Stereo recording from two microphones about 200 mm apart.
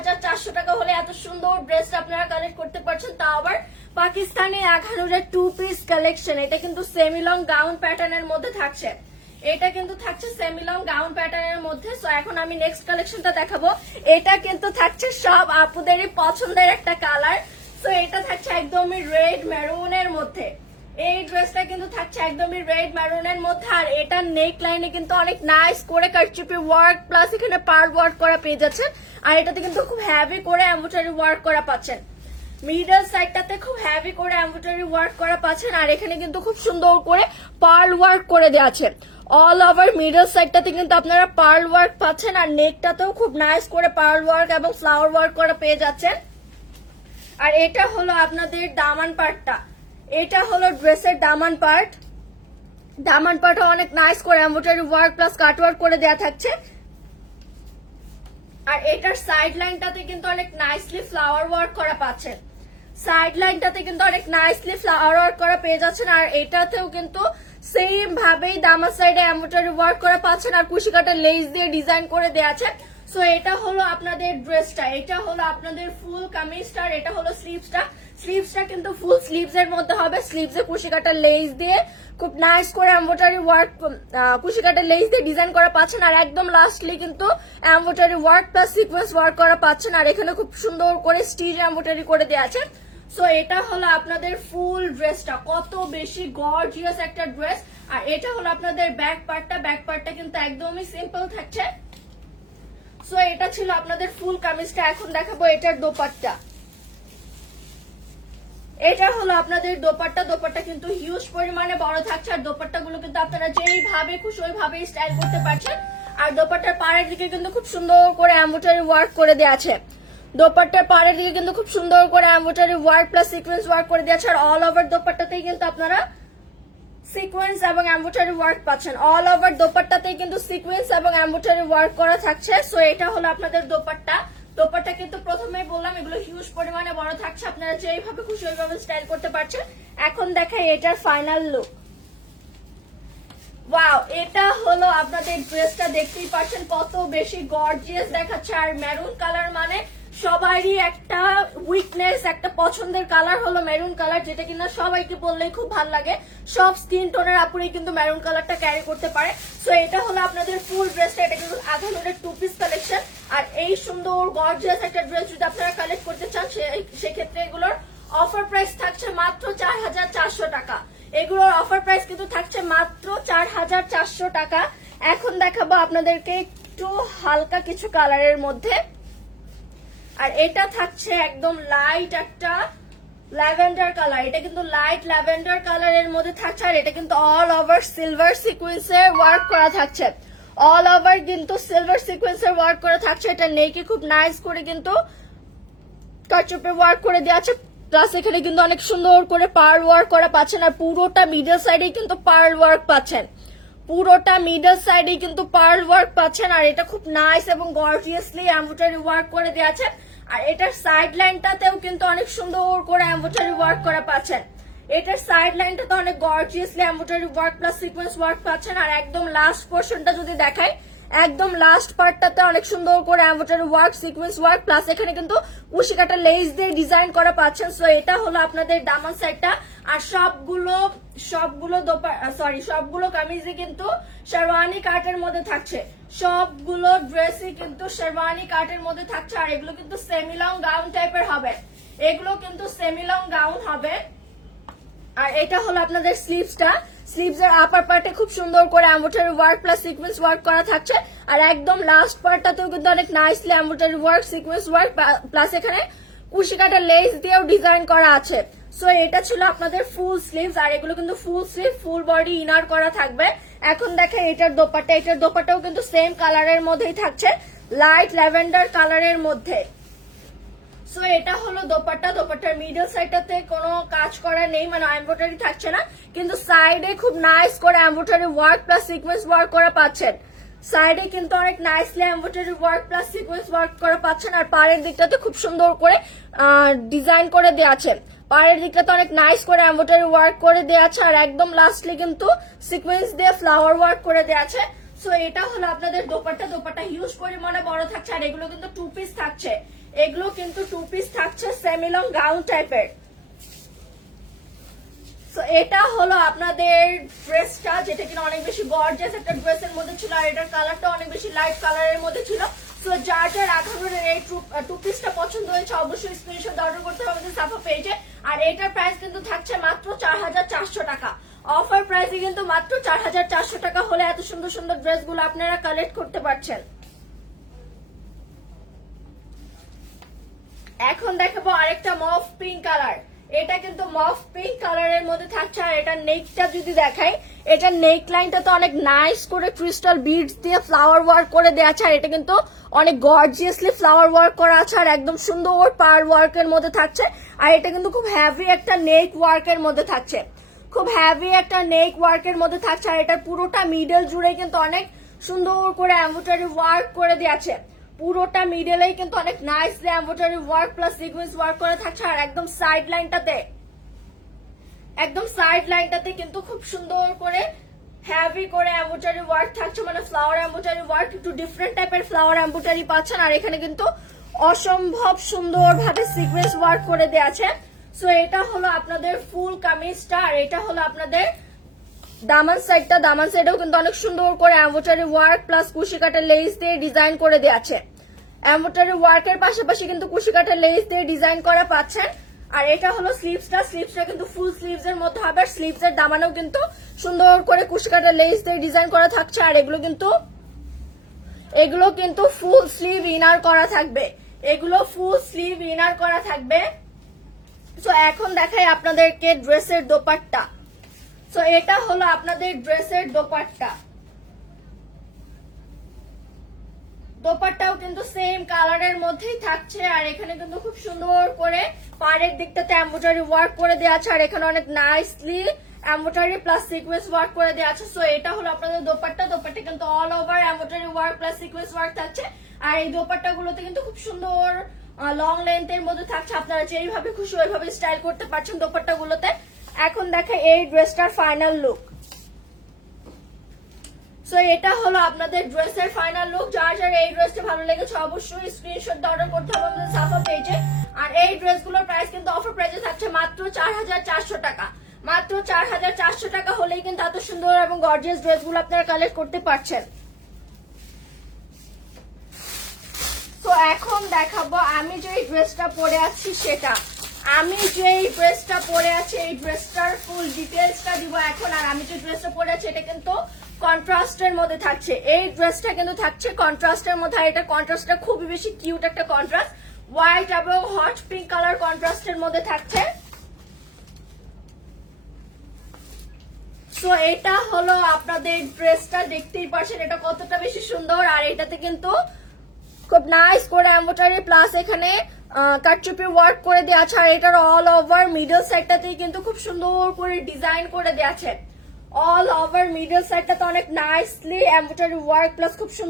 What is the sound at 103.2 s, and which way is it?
A woman's voice, 10° left (ahead or behind).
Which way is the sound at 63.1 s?
10° left (ahead or behind).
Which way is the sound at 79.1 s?
10° left (ahead or behind).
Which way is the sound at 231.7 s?
10° left (ahead or behind).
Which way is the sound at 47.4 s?
5° left (ahead or behind).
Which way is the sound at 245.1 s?
10° left (ahead or behind).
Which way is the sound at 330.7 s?
10° left (ahead or behind).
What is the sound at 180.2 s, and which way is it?
A woman's voice, 10° left (ahead or behind).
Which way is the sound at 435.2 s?
10° left (ahead or behind).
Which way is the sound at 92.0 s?
15° left (ahead or behind).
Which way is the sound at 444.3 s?
10° left (ahead or behind).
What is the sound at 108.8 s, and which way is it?
A woman's voice, 10° left (ahead or behind).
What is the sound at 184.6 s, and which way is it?
A woman's voice, 10° left (ahead or behind).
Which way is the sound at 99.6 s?
10° left (ahead or behind).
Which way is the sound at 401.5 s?
20° left (ahead or behind).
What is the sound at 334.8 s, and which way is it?
A woman's voice, 10° left (ahead or behind).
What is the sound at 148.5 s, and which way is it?
A woman's voice, 5° left (ahead or behind).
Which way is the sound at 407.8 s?
10° left (ahead or behind).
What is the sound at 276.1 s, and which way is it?
A woman's voice, 15° left (ahead or behind).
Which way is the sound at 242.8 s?
10° left (ahead or behind).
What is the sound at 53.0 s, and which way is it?
A woman's voice, 15° left (ahead or behind).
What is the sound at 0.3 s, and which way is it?
A woman's voice, 10° left (ahead or behind).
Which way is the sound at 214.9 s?
10° left (ahead or behind).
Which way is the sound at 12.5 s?
10° left (ahead or behind).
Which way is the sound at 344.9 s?
15° left (ahead or behind).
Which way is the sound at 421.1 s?
10° left (ahead or behind).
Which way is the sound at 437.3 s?
10° left (ahead or behind).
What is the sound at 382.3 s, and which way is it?
A woman's voice, 15° left (ahead or behind).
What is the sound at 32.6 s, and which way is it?
A woman's voice, 10° left (ahead or behind).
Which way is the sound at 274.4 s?
10° left (ahead or behind).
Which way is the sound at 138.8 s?
10° left (ahead or behind).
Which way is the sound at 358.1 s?
10° left (ahead or behind).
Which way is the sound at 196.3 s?
15° left (ahead or behind).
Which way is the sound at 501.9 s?
10° left (ahead or behind).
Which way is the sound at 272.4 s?
10° left (ahead or behind).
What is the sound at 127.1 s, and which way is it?
A woman's voice, 10° left (ahead or behind).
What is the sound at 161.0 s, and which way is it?
Speech, 10° left (ahead or behind).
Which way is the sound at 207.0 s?
15° left (ahead or behind).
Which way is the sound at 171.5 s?
10° left (ahead or behind).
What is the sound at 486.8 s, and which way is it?
A woman's voice, 10° left (ahead or behind).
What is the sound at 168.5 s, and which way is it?
A woman's voice, 10° left (ahead or behind).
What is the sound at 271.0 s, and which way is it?
A woman's voice, 65° left (ahead or behind).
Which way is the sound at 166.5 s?
10° left (ahead or behind).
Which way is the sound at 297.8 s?
10° left (ahead or behind).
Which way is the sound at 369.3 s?
10° left (ahead or behind).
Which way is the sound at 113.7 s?
10° left (ahead or behind).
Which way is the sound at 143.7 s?
10° left (ahead or behind).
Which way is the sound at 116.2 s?
10° left (ahead or behind).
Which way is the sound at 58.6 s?
10° left (ahead or behind).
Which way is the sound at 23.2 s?
10° left (ahead or behind).